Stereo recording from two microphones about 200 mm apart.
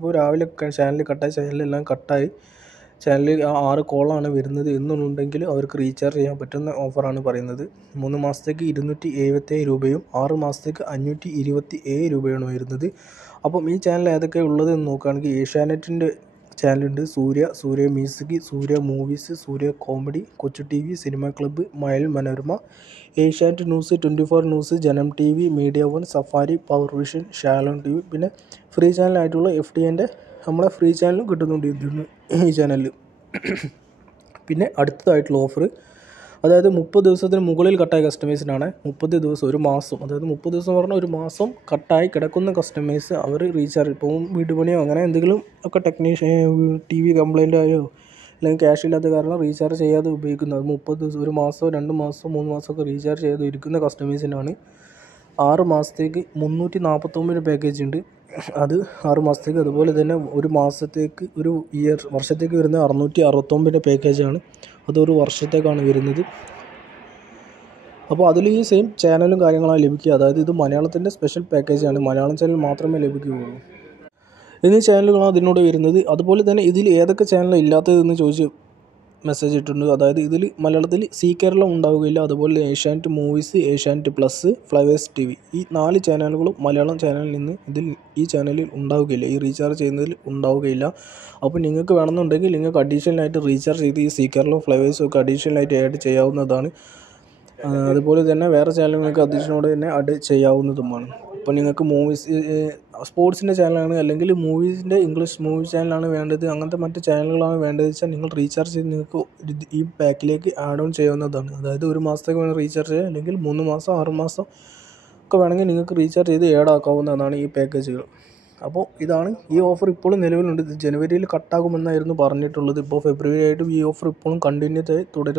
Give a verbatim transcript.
അപ്പോൾ രാവിലെ ചാനൽ കട്ടായി ചാനലെല്ലാം കട്ടായി ചാനലിൽ ആറ് കോളാണ് വരുന്നത് എന്നുണ്ടെങ്കിൽ അവർക്ക് റീചാർജ് ചെയ്യാൻ പറ്റുന്ന ഓഫറാണ് പറയുന്നത്. മൂന്ന് മാസത്തേക്ക് ഇരുന്നൂറ്റി എഴുപത്തേഴ് രൂപയും ആറ് മാസത്തേക്ക് അഞ്ഞൂറ്റി ഇരുപത്തി ഏഴ് രൂപയാണ് വരുന്നത്. അപ്പം ഈ ചാനൽ ഏതൊക്കെ ഉള്ളതെന്ന് നോക്കുകയാണെങ്കിൽ ഏഷ്യാനെറ്റിൻ്റെ ചാനലുണ്ട്, സൂര്യ, സൂര്യ മ്യൂസിക്, സൂര്യ മൂവീസ്, സൂര്യ കോമഡി, കൊച്ചു T V, cinema club, Mazhavil Manorama, Asianet news, twenty four news, ജനം T V, media one, safari, power vision, Shalom T V, പിന്നെ ഫ്രീ ചാനലായിട്ടുള്ള എഫ് ടി എൻ്റെ നമ്മളെ ഫ്രീ ചാനലും കിട്ടുന്നുണ്ട് ഇതിന് ഈ ചാനലിൽ. പിന്നെ അടുത്തതായിട്ടുള്ള ഓഫർ, അതായത് മുപ്പത് ദിവസത്തിന് മുകളിൽ കട്ടായ കസ്റ്റമേഴ്സിനാണ്. മുപ്പത് ദിവസം ഒരു മാസം, അതായത് മുപ്പത് ദിവസം പറഞ്ഞാൽ ഒരു മാസം കട്ടായി കിടക്കുന്ന കസ്റ്റമേഴ്സ് അവർ റീചാർജ്, ഇപ്പോൾ വീട് പണിയോ അങ്ങനെ എന്തെങ്കിലും ഒക്കെ ടെക്നീഷ്യൻ ടി വി കംപ്ലൈൻ്റ് ആയോ അല്ലെങ്കിൽ ക്യാഷ് ഇല്ലാത്ത കാരണം റീചാർജ് ചെയ്യാതെ ഉപയോഗിക്കുന്നത് മുപ്പത് ദിവസം ഒരു മാസമോ രണ്ട് മാസമോ മൂന്ന് മാസമൊക്കെ റീചാർജ് ചെയ്ത് ഇരിക്കുന്ന കസ്റ്റമേഴ്സിനാണ്. ആറ് മാസത്തേക്ക് മുന്നൂറ്റി നാൽപ്പത്തൊമ്പത് പാക്കേജ് ഉണ്ട്, അത് ആറ് മാസത്തേക്ക്. അതുപോലെ തന്നെ ഒരു മാസത്തേക്ക് ഒരു ഇയർ വർഷത്തേക്ക് വരുന്ന അറുന്നൂറ്റി അറുപത്തൊമ്പതിൻ്റെ പാക്കേജാണ്, അതൊരു വർഷത്തേക്കാണ് വരുന്നത്. അപ്പോൾ അതിൽ ഈ സെയിം ചാനലും കാര്യങ്ങളാണ് ലഭിക്കുക. അതായത് ഇത് മലയാളത്തിൻ്റെ സ്പെഷ്യൽ പാക്കേജാണ്, മലയാളം ചാനൽ മാത്രമേ ലഭിക്കുകയുള്ളൂ. എന്നീ ചാനലുകളാണ് അതിനോട് വരുന്നത്. അതുപോലെ തന്നെ ഇതിൽ ഏതൊക്കെ ചാനൽ ഇല്ലാത്തതെന്ന് ചോദിച്ച് മെസ്സേജ് ഇട്ടിട്ടുണ്ട്. അതായത് ഇതിൽ മലയാളത്തിൽ സി കേരളം ഉണ്ടാവുകയില്ല, അതുപോലെ Asianet movies, Asianet plus, flowers T V, ഈ നാല് ചാനലുകളും മലയാളം ചാനലിൽ നിന്ന് ഇതിൽ ഈ ചാനലിൽ ഉണ്ടാവുകയില്ല, ഈ റീചാർജ് ചെയ്യുന്നതിൽ ഉണ്ടാവുകയില്ല. അപ്പോൾ നിങ്ങൾക്ക് വേണമെന്നുണ്ടെങ്കിൽ നിങ്ങൾക്ക് അഡീഷണലായിട്ട് റീചാർജ് ചെയ്ത് ഈ സി കേരളവും ഫ്ലവേഴ്സും ഒക്കെ അഡീഷണലായിട്ട് ആഡ് ചെയ്യാവുന്നതാണ്. അതുപോലെ തന്നെ വേറെ ചാനലുകൾക്ക് അതിനോട് തന്നെ ആഡ് ചെയ്യാവുന്നതുമാണ്. അപ്പോൾ നിങ്ങൾക്ക് മൂവീസ് സ്പോർട്സിൻ്റെ ചാനലാണ് അല്ലെങ്കിൽ മൂവീസിൻ്റെ ഇംഗ്ലീഷ് മൂവി ചാനലാണ് വേണ്ടത്, അങ്ങനത്തെ മറ്റ് ചാനലുകളാണ് വേണ്ടത് വെച്ചാൽ നിങ്ങൾ റീചാർജ് ചെയ്ത് നിങ്ങൾക്ക് ഈ പാക്കിലേക്ക് ആഡ് ഓൺ ചെയ്യാവുന്നതാണ്. അതായത് ഒരു മാസത്തേക്ക് വേണം റീചാർജ് ചെയ്യുക, അല്ലെങ്കിൽ മൂന്ന് മാസം ആറ് മാസം ഒക്കെ വേണമെങ്കിൽ നിങ്ങൾക്ക് റീചാർജ് ചെയ്ത് ആഡ് ആക്കാവുന്നതാണ് ഈ പാക്കേജുകൾ. അപ്പോൾ ഇതാണ് ഈ ഓഫർ ഇപ്പോഴും നിലവിലുണ്ട്. ഇത് ജനുവരിയിൽ കട്ടാകുമെന്നായിരുന്നു പറഞ്ഞിട്ടുള്ളത്. ഇപ്പോൾ ഫെബ്രുവരി ആയിട്ടും ഈ ഓഫർ ഇപ്പോഴും കണ്ടിന്യൂ ആയി തുടരും.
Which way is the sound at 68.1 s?
20° right (ahead or behind).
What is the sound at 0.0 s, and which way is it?
Speech, centre (ahead or behind).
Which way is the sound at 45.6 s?
30° right (ahead or behind).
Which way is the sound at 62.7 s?
15° right (ahead or behind).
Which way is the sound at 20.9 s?
Centre (ahead or behind).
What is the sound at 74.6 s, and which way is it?
Speech, 15° right (ahead or behind).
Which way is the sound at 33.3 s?
Centre (ahead or behind).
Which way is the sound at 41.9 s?
10° right (ahead or behind).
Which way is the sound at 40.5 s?
20° left (ahead or behind).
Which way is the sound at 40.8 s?
Centre (ahead or behind).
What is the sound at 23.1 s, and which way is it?
Speech, 30° right (ahead or behind).